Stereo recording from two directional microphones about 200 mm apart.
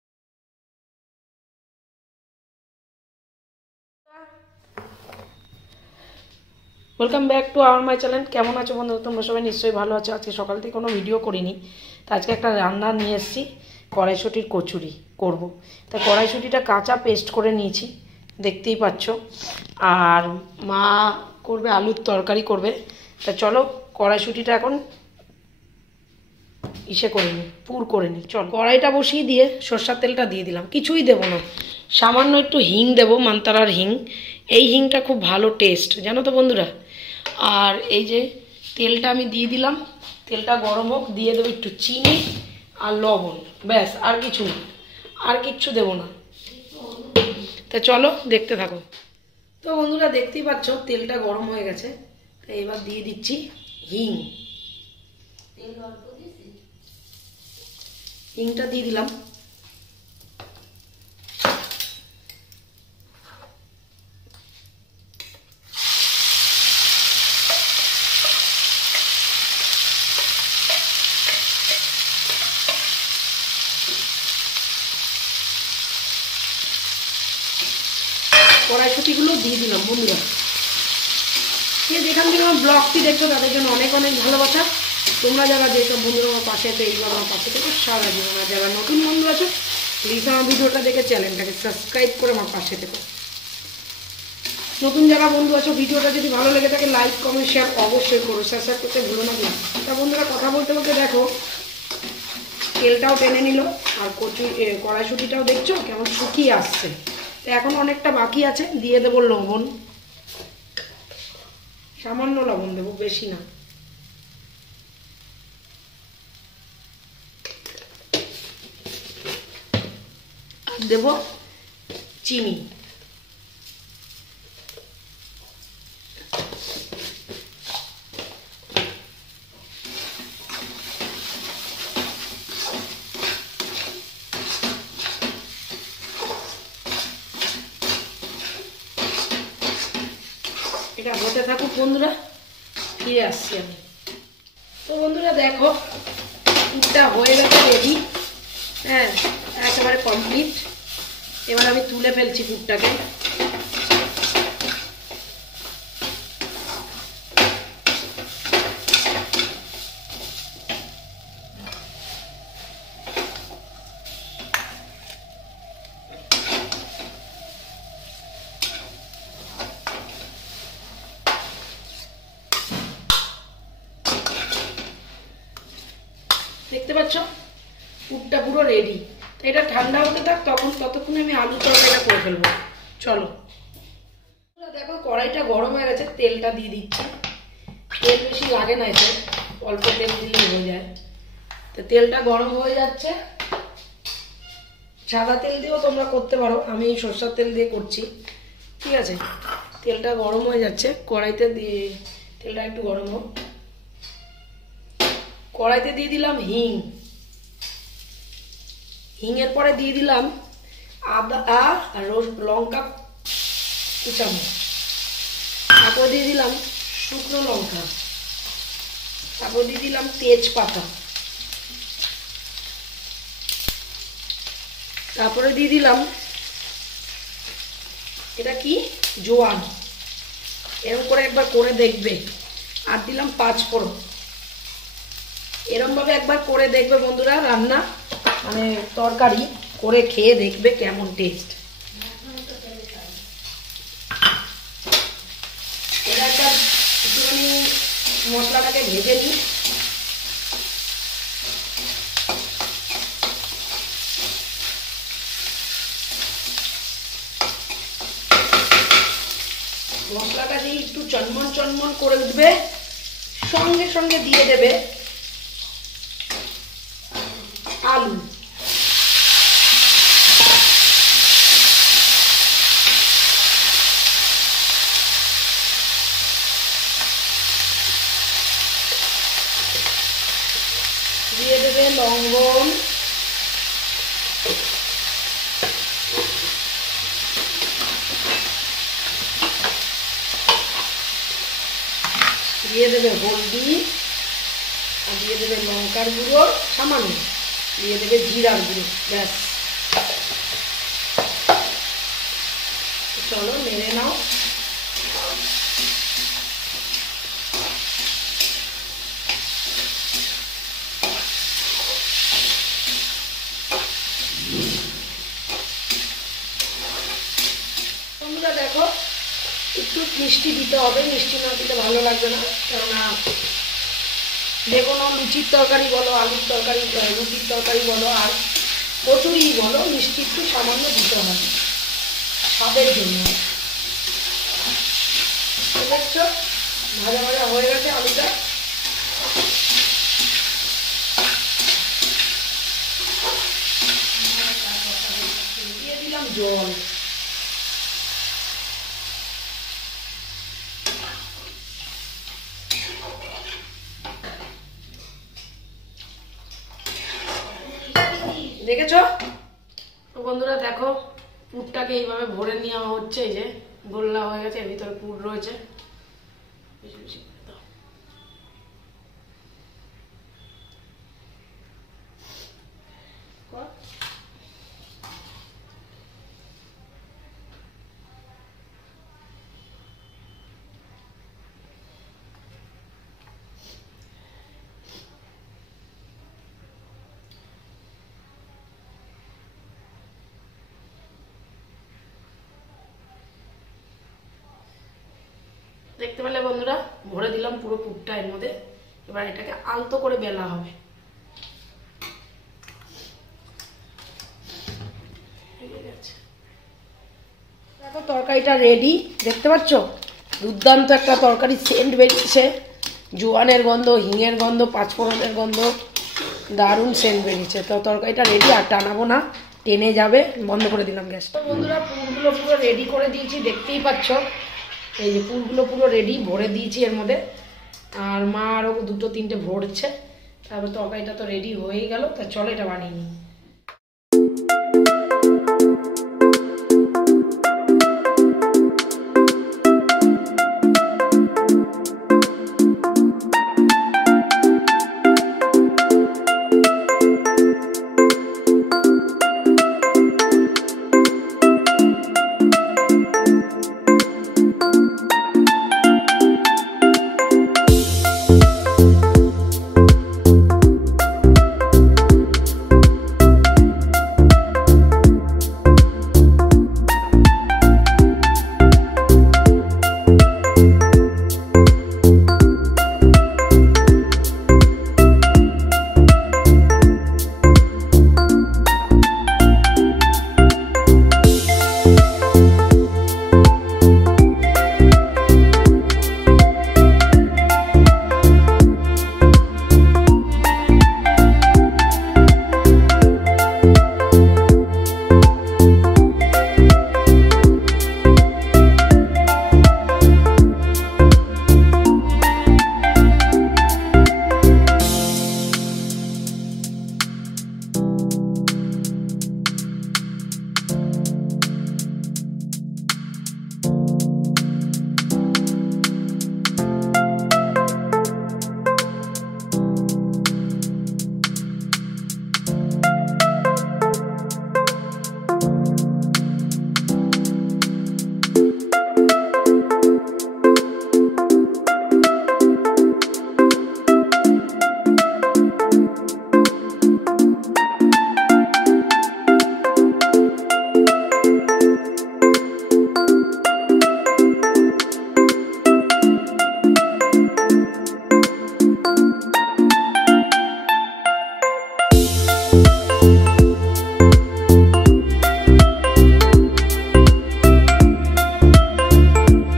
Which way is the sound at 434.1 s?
Centre (ahead or behind).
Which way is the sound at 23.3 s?
Centre (ahead or behind).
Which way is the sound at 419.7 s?
10° left (ahead or behind).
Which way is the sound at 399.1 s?
5° right (ahead or behind).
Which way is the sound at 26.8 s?
5° left (ahead or behind).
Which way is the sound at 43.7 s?
25° right (ahead or behind).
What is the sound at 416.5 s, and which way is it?
Speech, 15° left (ahead or behind).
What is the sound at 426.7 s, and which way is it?
Speech, centre (ahead or behind).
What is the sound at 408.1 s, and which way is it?
Speech, 10° left (ahead or behind).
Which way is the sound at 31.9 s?
25° right (ahead or behind).